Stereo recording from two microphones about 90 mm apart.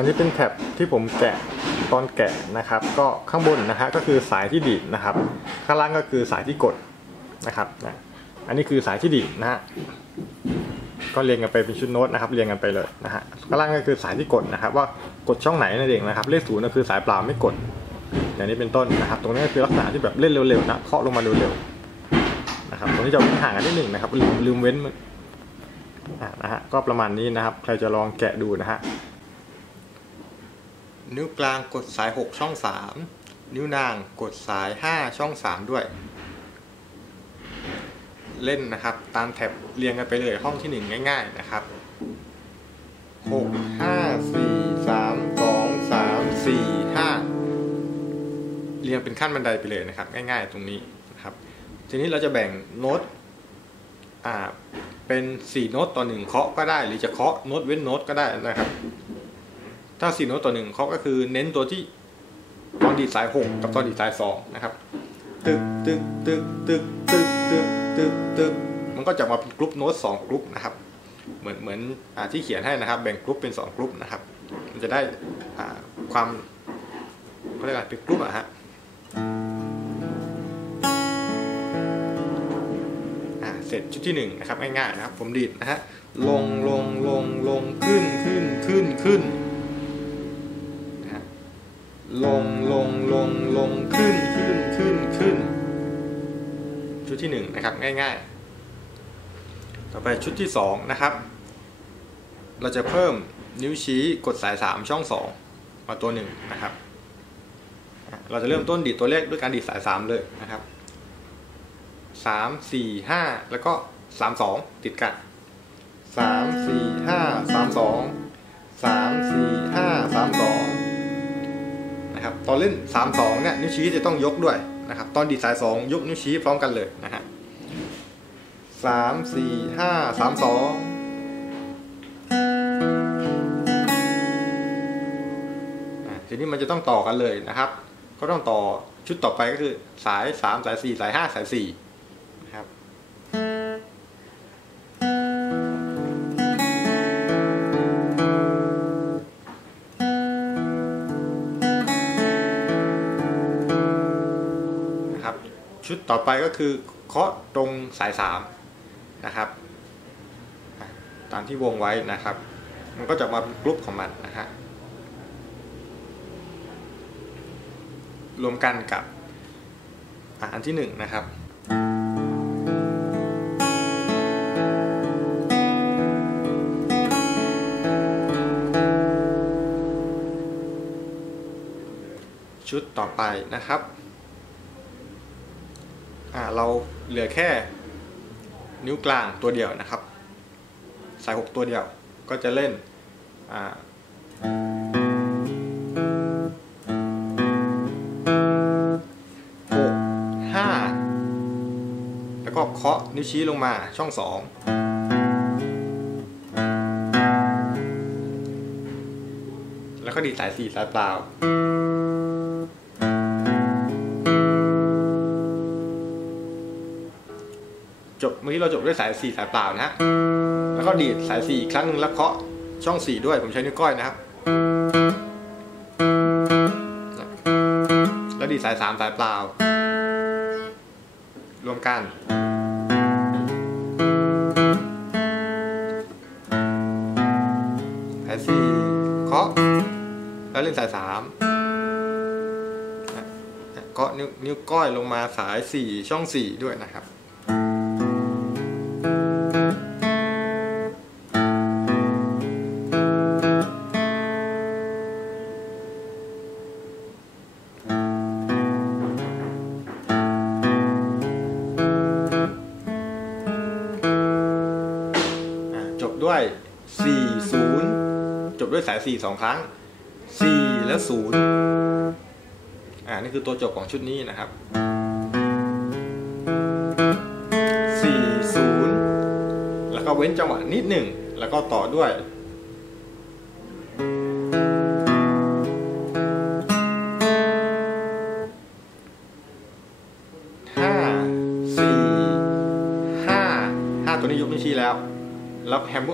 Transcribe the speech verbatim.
อันนี้เป็นแท็บที่ผมแกะตอนแกะนะครับก็ข้างบนนะฮะก็คือสายที่ดีดนะครับข้างล่างก็คือสายที่กดนะครับนะอันนี้คือสายที่ดีดนะฮะก็เรียงกันไปเป็นชุดโน้ตนะครับเรียงกันไปเลยนะฮะข้างล่างก็คือสายที่กดนะครับว่ากดช่องไหนนั่นเองนะครับเลขศูนย์ก็คือสายเปล่าไม่กดอย่างนี้เป็นต้นนะครับตรงนี้ก็คือลักษณะที่แบบเล่นเร็วๆนะเคาะลงมาเร็วๆนะครับตรงนี้จะห่างกันนิดหนึ่งนะครับลืมลืมเว้นนะฮะก็ประมาณนี้นะครับใครจะลองแกะดูนะฮะนิ้วกลางกดสายหกช่องสามนิ้วนางกดสายห้าช่องสามด้วยเล่นนะครับตามแท็บเรียงกันไปเลยห้องที่หนึ่งง่ายๆนะครับหก ห้า สี่ สาม สอง สาม สี่ ห้าเรียงเป็นขั้นบันไดไปเลยนะครับง่ายๆตรงนี้นะครับทีนี้เราจะแบ่งโน้ตอ่าเป็นสี่โน้ตต่อหนึ่งเคาะก็ได้หรือจะเคาะโน้ตเว้นโน้ตก็ได้นะครับถ้าสี่โน้ตต่อหนึ่งเคาะก็คือเน้นตัวที่ตอนดีดสายหกกับตอนดีดสายสองนะครับตึกตึกตึกตึกตึกตึกตึกตึกมันก็จะมาเป็นกรุ๊ปโน้ตสองกรุ๊ปนะครับเหมือนเหมือนอ่าที่เขียนให้นะครับแบ่งกรุ๊ปเป็นสองกรุ๊ปนะครับมันจะได้อ่าความเขาเรียกอะไรเป็นกรุ๊ปอะฮะอ่าเสร็จชุดที่หนึ่งนะครับง่ายๆนะครับผมดีดนะฮะลงลงลงลงขึ้นขึ้นขึ้นขึ้นลงลงลงลงขึ้นขึ้นขึ้นขึ้นชุดที่หนึ่งนะครับง่ายๆต่อไปชุดที่สองนะครับเราจะเพิ่มนิ้วชี้กดสายสามช่องสองมาตัวหนึ่งนะครับเราจะเริ่มต้นดีดตัวเลขด้วยการดีดสายสามเลยนะครับสาม สี่ ห้าแล้วก็สาม สองติดกันสาม สี่ ห้า สาม สองสาม สี่ ห้า สาม สองนะครับตอนเล่นสาม สองเนี่ยนิ้วชี้จะต้องยกด้วยนะครับตอนดีดสายสองยกนิ้วชี้พร้อมกันเลยนะฮะสาม สี่ ห้า สาม สองทีนี้มันจะต้องต่อกันเลยนะครับก็ต้องต่อชุดต่อไปก็คือสายสามสายสี่สายห้าสายสี่นะครับชุดต่อไปก็คือเคาะตรงสายสามนะครับตามที่วงไว้นะครับมันก็จะมาเป็นกรุ๊ปของมันนะฮะรวมกันกับอันที่หนึ่งนะครับชุดต่อไปนะครับอ่าเราเหลือแค่นิ้วกลางตัวเดียวนะครับสายหกตัวเดียวก็จะเล่นอ่าหก ห้าแล้วก็เคาะนิ้วชี้ลงมาช่องสองแล้วก็ดีดสายสี่สายเปล่าจบเมื่อกี้เราจบด้วยสายสี่สายเปล่านะฮะแล้วก็ดีดสายสี่อีกครั้งนึงแล้วเคาะช่องสี่ด้วยผมใช้นิ้วก้อยนะครับแล้วดีดสายสามสายเปล่ารวมกันสายสี่เคาะแล้วเล่นสายสามเคาะนิ้วนิ้วก้อยลงมาสายสี่ช่องสี่ด้วยนะครับด้วยสี่ ศูนย์จบด้วยสายสี่สองครั้งสี่และศูนย์อ่านี่คือตัวจบของชุดนี้นะครับสี่ ศูนย์แล้วก็เว้นจังหวะนิดหนึ่งแล้วก็ต่อด้วยห้า สี่ ห้า ห้าตัวนี้ยกนิ้วชี้แล้วแล้วแฮม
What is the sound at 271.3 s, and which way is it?
Music, 20° left (ahead or behind).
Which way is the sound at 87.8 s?
20° left (ahead or behind).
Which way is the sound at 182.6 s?
5° left (ahead or behind).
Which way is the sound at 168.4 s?
5° left (ahead or behind).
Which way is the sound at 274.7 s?
25° left (ahead or behind).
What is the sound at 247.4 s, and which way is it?
Guitar, 10° left (ahead or behind).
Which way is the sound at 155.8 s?
5° left (ahead or behind).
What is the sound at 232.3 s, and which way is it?
Guitar, 20° left (ahead or behind).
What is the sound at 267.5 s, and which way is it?
Music, 20° left (ahead or behind).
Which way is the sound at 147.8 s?
5° left (ahead or behind).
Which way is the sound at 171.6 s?
20° left (ahead or behind).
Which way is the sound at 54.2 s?
5° left (ahead or behind).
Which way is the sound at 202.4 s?
5° left (ahead or behind).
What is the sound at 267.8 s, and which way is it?
Guitar, 10° left (ahead or behind).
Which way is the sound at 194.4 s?
15° left (ahead or behind).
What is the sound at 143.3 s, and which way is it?
Guitar, 20° left (ahead or behind).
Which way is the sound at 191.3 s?
5° left (ahead or behind).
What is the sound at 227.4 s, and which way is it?
Music, 20° left (ahead or behind).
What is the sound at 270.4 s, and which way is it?
Music, 5° left (ahead or behind).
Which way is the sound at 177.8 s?
20° left (ahead or behind).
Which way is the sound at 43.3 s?
5° left (ahead or behind).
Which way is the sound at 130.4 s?
20° left (ahead or behind).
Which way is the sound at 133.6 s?
25° left (ahead or behind).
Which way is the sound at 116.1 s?
15° left (ahead or behind).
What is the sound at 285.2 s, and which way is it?
Guitar, 15° left (ahead or behind).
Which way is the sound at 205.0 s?
20° left (ahead or behind).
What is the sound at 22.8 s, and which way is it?
Speech, 15° left (ahead or behind).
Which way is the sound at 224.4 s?
20° left (ahead or behind).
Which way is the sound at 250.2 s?
10° left (ahead or behind).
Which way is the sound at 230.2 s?
10° left (ahead or behind).